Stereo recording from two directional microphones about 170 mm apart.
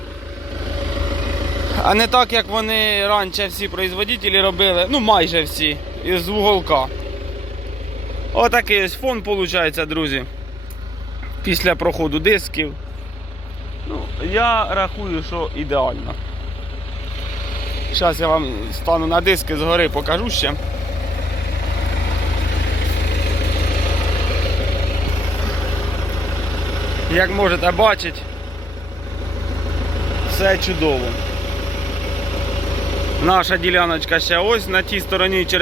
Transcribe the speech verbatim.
А не так, як вони раніше всі производителі робили, ну майже всі, із уголка. Отакий ось фон виходить, друзі, після проходу дисків. Ну, я рахую, що ідеально. Зараз я вам стану на диски згори, покажу ще. Як можете бачити, все чудово. Наша діляночка ще ось на тій стороні.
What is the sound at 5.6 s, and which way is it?
Speech, 15° left (ahead or behind).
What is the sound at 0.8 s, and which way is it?
Vehicle, 25° right (ahead or behind).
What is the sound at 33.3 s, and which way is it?
Speech, 5° left (ahead or behind).